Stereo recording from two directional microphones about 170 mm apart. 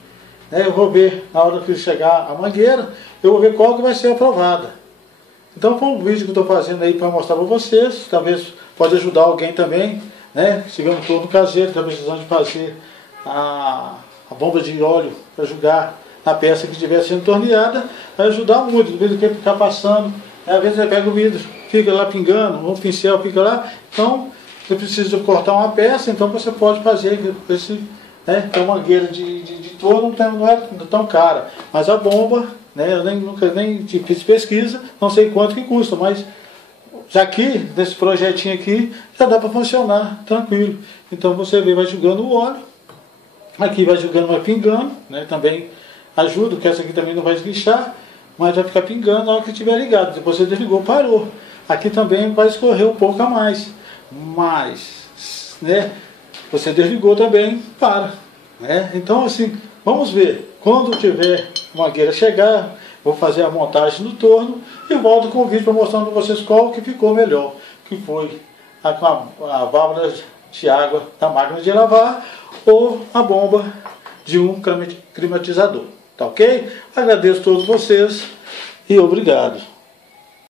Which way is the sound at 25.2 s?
20° left (ahead or behind).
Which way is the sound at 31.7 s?
30° left (ahead or behind).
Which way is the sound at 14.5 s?
25° left (ahead or behind).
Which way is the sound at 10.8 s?
40° left (ahead or behind).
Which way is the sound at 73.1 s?
15° left (ahead or behind).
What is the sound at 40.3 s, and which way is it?
A man's voice, 25° left (ahead or behind).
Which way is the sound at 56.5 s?
25° left (ahead or behind).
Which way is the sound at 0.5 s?
20° left (ahead or behind).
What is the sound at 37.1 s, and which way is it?
Speech, 25° left (ahead or behind).